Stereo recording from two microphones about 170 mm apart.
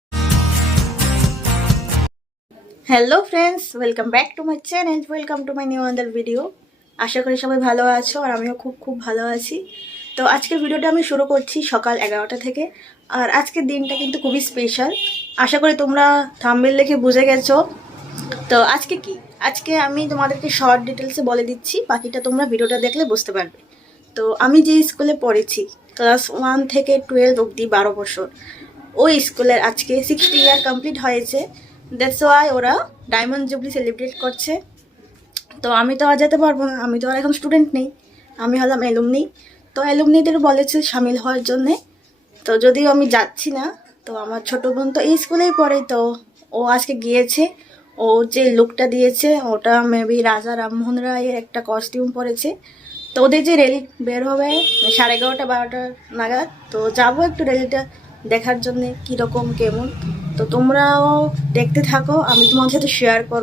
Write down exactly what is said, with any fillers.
Hello friends, welcome back to my channel, welcome to my new another video. আশা করি সবাই ভালো আছো আর আমিও খুব খুব ভালো আছি। তো আজকের ভিডিওটা আমি শুরু করছি সকাল এগারোটা থেকে। আর আজকের দিনটা কিন্তু খুবই স্পেশাল, আশা করি তোমরা থাম্বনেল দেখে বুঝে গেছো। তো আজকে কি, আজকে আমি তোমাদেরকে শর্ট ডিটেলসে বলে দিচ্ছি, বাকিটা তোমরা ভিডিওটা দেখলে বুঝতে পারবে। তো আমি যে স্কুলে পড়েছি ক্লাস ওয়ান থেকে টুয়েলভ অবধি বারো বছর, ওই স্কুলের আজকে সিক্সটি ইয়ার কমপ্লিট হয়েছে। দ্যাটস ওয়াই ওরা ডায়মন্ড জুবলি সেলিব্রেট করছে। তো আমি তো আর যেতে পারবো না, আমি তো আর এখন স্টুডেন্ট নেই, আমি হলাম অ্যালুমনি। তো অ্যালুমনিদের বলেছে সামিল হওয়ার জন্যে। তো যদিও আমি যাচ্ছি না, তো আমার ছোটো বোন তো এই স্কুলেই পড়ে, তো ও আজকে গিয়েছে। ও যে লুকটা দিয়েছে ওটা মেবি রাজা রামমোহন রায়ের একটা কস্টিউম পরেছে। তো ওদের যে র্যালি বের হবে সাড়ে এগারোটা বারোটার নাগাদ, তো যাবো একটু র্যালিটা দেখার জন্যে কীরকম কেমন। তো তোমরাও দেখতে থাকো, আমি তোমাদের সাথে শেয়ার করবো।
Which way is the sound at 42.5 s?
5° left (ahead or behind).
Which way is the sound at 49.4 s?
10° right (ahead or behind).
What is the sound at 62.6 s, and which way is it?
Speech, 5° left (ahead or behind).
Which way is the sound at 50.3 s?
Centre (ahead or behind).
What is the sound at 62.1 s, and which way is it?
A woman's voice, 5° right (ahead or behind).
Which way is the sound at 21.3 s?
5° left (ahead or behind).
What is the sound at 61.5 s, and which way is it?
Child singing, 5° left (ahead or behind).